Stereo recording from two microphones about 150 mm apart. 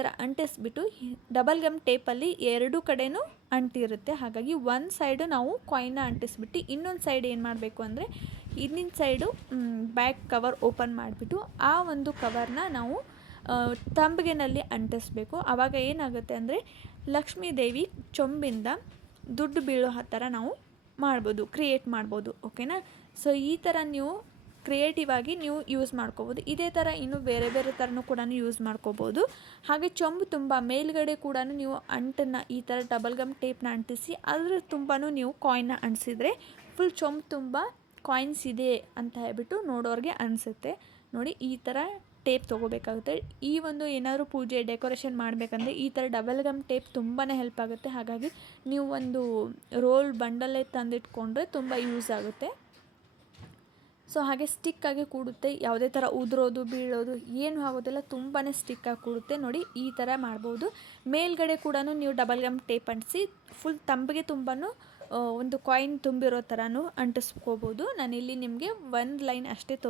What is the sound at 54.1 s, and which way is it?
A woman's voice, 30° right (ahead or behind).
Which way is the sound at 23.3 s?
40° right (ahead or behind).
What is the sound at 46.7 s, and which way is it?
A woman's voice, 35° right (ahead or behind).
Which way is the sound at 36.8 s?
35° right (ahead or behind).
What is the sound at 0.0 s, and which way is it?
A woman's voice, 40° right (ahead or behind).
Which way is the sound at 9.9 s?
40° right (ahead or behind).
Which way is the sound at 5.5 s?
30° right (ahead or behind).